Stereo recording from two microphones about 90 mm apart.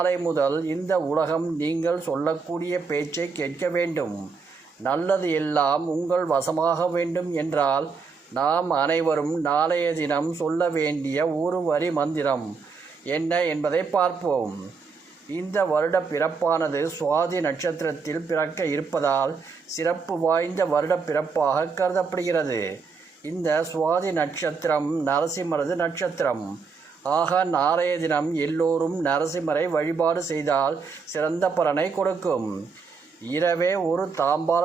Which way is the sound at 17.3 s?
30° left (ahead or behind).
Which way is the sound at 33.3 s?
25° left (ahead or behind).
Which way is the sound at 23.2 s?
25° left (ahead or behind).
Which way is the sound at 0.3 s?
25° left (ahead or behind).